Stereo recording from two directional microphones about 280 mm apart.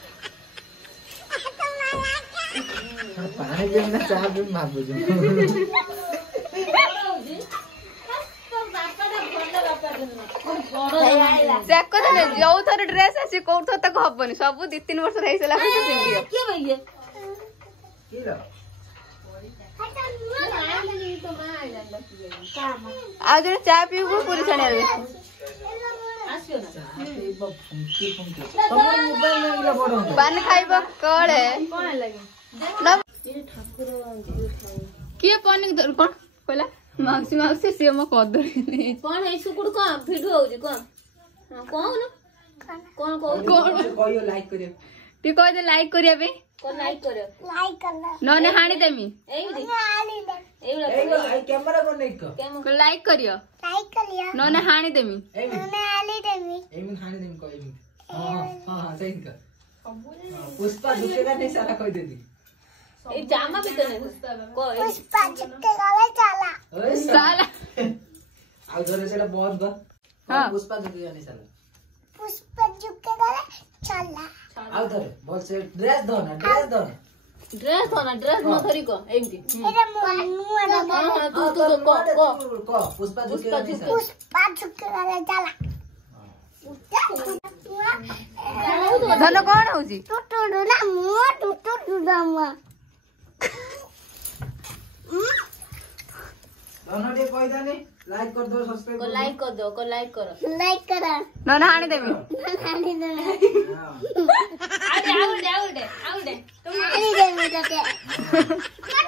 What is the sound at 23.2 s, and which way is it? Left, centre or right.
A woman's voice, centre.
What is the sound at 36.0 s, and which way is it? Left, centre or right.
A woman's voice, centre.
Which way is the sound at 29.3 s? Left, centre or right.
Centre.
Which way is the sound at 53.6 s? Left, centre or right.
Centre.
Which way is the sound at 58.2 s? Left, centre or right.
Centre.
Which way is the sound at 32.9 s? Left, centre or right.
Centre.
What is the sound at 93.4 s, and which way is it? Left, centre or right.
Cough, centre.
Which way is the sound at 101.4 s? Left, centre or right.
Centre.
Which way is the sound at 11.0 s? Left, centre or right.
Centre.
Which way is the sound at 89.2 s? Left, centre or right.
Centre.